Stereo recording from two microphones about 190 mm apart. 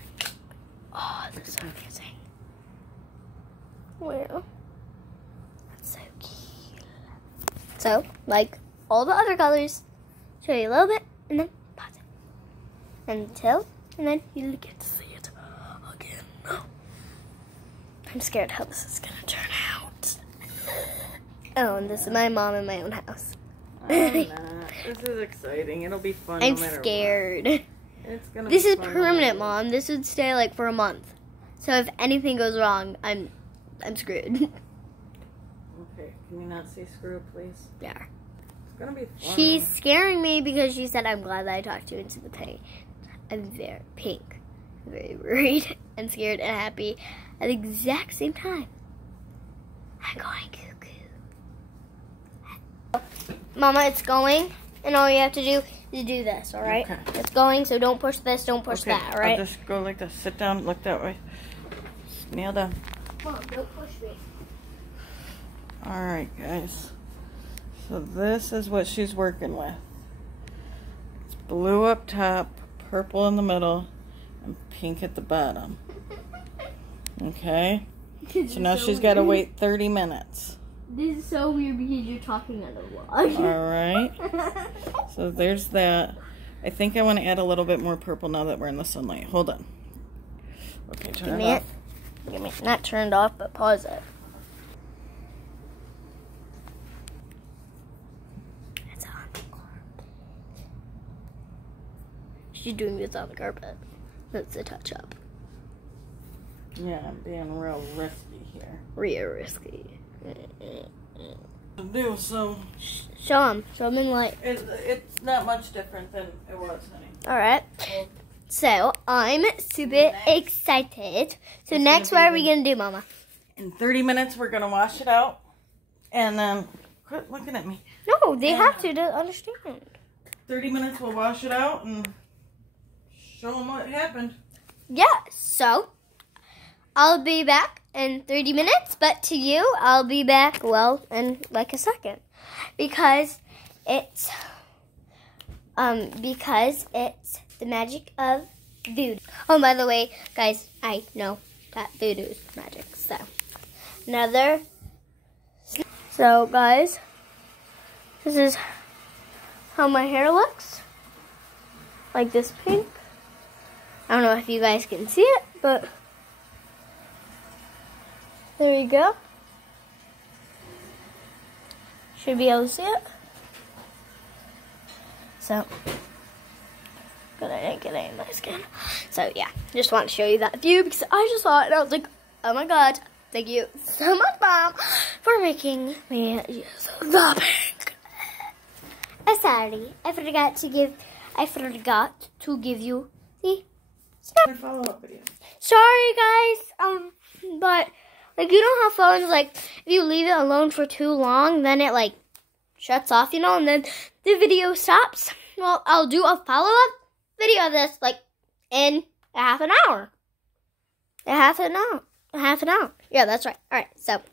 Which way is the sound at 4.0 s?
10° right (ahead or behind).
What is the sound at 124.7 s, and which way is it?
Speech, 20° left (ahead or behind).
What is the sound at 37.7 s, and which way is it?
A woman's voice, centre (ahead or behind).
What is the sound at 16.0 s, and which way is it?
Whispering, centre (ahead or behind).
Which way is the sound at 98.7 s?
10° right (ahead or behind).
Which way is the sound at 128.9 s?
15° right (ahead or behind).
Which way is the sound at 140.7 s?
15° right (ahead or behind).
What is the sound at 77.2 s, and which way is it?
Speech, 40° right (ahead or behind).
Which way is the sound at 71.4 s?
20° right (ahead or behind).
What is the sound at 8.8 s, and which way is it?
A woman's voice, centre (ahead or behind).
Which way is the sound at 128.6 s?
15° left (ahead or behind).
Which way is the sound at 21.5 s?
5° left (ahead or behind).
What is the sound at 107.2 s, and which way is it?
A woman's voice, 15° right (ahead or behind).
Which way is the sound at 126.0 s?
10° left (ahead or behind).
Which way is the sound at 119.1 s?
Centre (ahead or behind).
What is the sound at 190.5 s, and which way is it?
A child's voice, 20° left (ahead or behind).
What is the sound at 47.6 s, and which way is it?
A woman's voice, 5° right (ahead or behind).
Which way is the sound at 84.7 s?
50° right (ahead or behind).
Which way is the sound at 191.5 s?
Centre (ahead or behind).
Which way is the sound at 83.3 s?
35° right (ahead or behind).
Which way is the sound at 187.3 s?
Centre (ahead or behind).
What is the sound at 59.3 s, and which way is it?
A woman's voice, 10° right (ahead or behind).